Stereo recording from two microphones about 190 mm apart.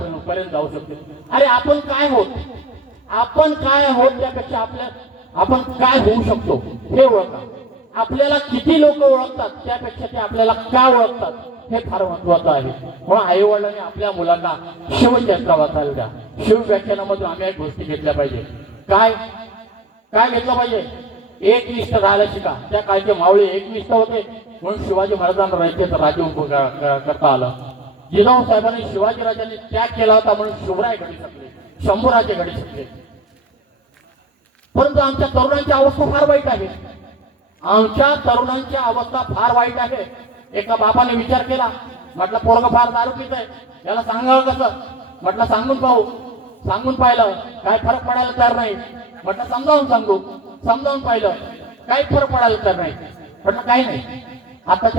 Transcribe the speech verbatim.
पर्यंत जाऊ शकतो. अरे आपण काय होत आपण काय होत त्यापेक्षा आपल्या आपण काय होऊ शकतो हे ओळखा. आपल्याला किती लोक ओळखतात त्यापेक्षा ते आपल्याला का ओळखतात हे फार महत्वाचं आहे. म्हणून आई वडिलांनी आपल्या मुलांना शिवचरित्र वाचायला द्या. शिव व्याख्यानामधून आम्ही एक गोष्टी घेतल्या पाहिजे. काय काय घेतलं पाहिजे? एकनिष्ठ राहायला शिका. त्या काळचे मावळे एकनिष्ठ होते म्हणून शिवाजी महाराजांना राज्याचं राज्य उभं करता आलं. जिजाऊ साहेबांनी शिवाजी राजांनी त्याग केला होता म्हणून शिवराय घडी शकले, शंभूराजे घडी शकले. परंतु आमच्या तरुणांची अवस्था फार वाईट आहे. आमच्या तरुणांची अवस्था फार वाईट आहे. एका बापाने विचार केला, म्हटलं पोरग फार दारू पित आहे, याला सांगावं कसं? म्हटलं सांगून पाहू. सांगून पाहिलं, काय फरक पडायला तयार नाही. म्हटलं समजावून सांगू. समजावून पाहिलं, काही फरक पडायला तयार नाही. म्हटलं काही नाही. आताच्या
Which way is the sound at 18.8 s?
30° left (ahead or behind).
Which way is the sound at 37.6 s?
30° left (ahead or behind).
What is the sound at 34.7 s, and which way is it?
A man's voice, 30° left (ahead or behind).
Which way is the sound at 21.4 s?
30° left (ahead or behind).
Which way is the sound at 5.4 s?
30° left (ahead or behind).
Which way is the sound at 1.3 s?
30° left (ahead or behind).